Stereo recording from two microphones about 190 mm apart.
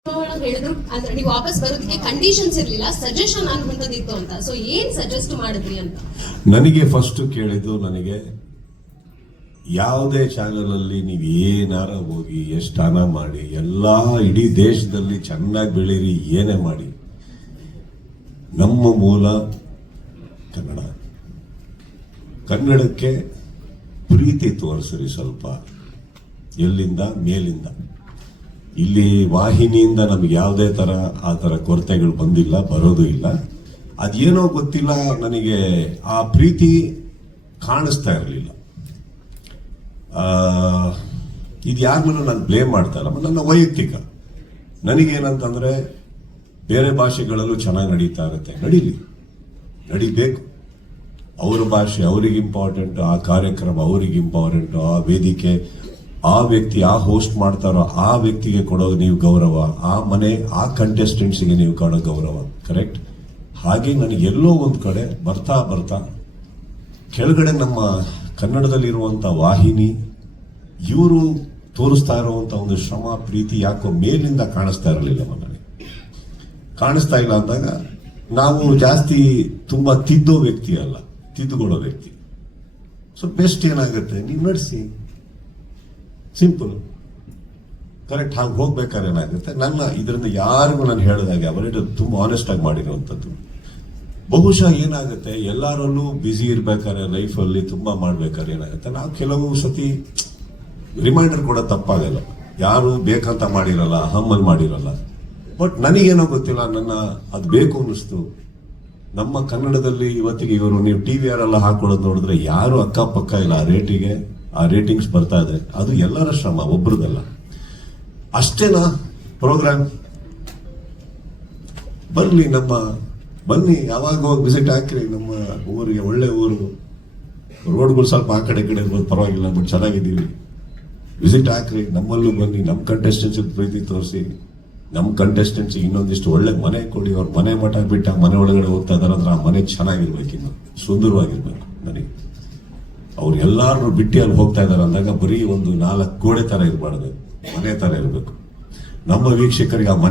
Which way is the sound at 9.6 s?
25° left (ahead or behind).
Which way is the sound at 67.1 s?
25° left (ahead or behind).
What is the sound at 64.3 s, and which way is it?
A man's voice, 25° left (ahead or behind).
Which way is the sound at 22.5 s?
25° left (ahead or behind).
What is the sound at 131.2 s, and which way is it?
A man's voice, 25° left (ahead or behind).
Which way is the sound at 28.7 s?
25° left (ahead or behind).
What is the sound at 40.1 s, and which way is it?
A man's voice, 25° left (ahead or behind).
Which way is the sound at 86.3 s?
25° left (ahead or behind).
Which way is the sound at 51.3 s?
25° left (ahead or behind).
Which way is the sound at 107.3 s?
25° left (ahead or behind).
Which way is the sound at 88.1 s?
25° left (ahead or behind).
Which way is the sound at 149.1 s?
25° left (ahead or behind).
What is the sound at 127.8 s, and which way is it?
A man's voice, 25° left (ahead or behind).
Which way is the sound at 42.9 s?
25° left (ahead or behind).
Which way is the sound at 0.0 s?
25° left (ahead or behind).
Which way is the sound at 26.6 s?
25° left (ahead or behind).